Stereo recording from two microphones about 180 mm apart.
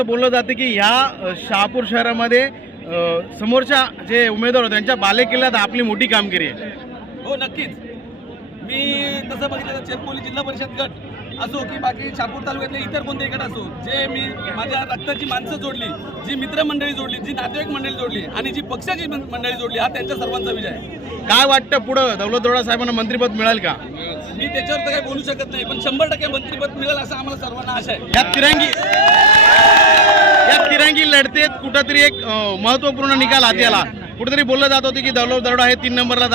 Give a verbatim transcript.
बोललं जातं की ह्या शहापूर शहरामध्ये समोरच्या जे उमेदवार होते त्यांच्या बालेकिल्ल्यात आपली मोठी कामगिरी आहे. हो नक्कीच. मी तसं बघितलं तर चिरपोली जिल्हा परिषद गट असो की बाकी शहापूर तालुक्यातले इतर कोणतेही गट असो, जे मी माझ्या रक्ताची माणसं जोडली, जी मित्रमंडळी जोडली, जी नातेवाईक मंडळी जोडली आणि जी पक्षाची मंडळी जोडली, हा त्यांच्या सर्वांचा विजय आहे. काय वाटतं पुढं दौलतराव साहेबांना मंत्रिपद मिळेल का? मी त्याच्यावर तर काही बोलू शकत नाही, पण शंभर टक्के मंत्रिपद मिळेल असं आम्हाला सर्वांना आशा आहे. या तिरंगी या तिरंगी लढतीत कुठंतरी एक महत्त्वपूर्ण निकाल हाती आला. कुठेतरी बोललं जात होते की दौलतराव हे तीन नंबरला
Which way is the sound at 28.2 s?
5° left (ahead or behind).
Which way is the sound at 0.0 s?
10° left (ahead or behind).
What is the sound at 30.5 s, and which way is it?
A man's voice, 10° left (ahead or behind).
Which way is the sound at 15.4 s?
5° left (ahead or behind).